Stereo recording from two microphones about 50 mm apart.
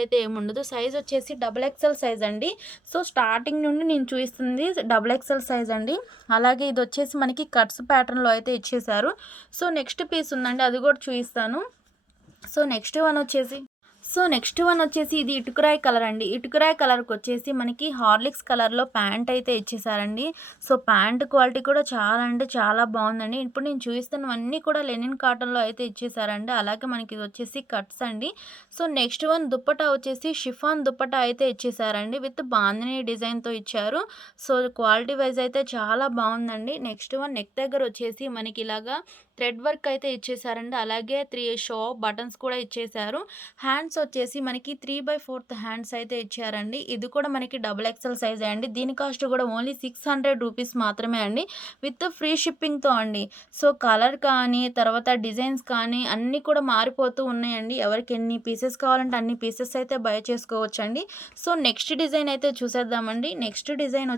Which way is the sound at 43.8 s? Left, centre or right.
Left.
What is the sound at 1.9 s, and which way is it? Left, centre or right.
Speech, left.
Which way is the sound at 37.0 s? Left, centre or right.
Left.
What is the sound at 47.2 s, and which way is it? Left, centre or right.
A woman's voice, left.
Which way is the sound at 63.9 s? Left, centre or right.
Left.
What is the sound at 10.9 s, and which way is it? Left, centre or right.
Speech, left.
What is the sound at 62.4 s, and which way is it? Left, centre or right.
Speech, left.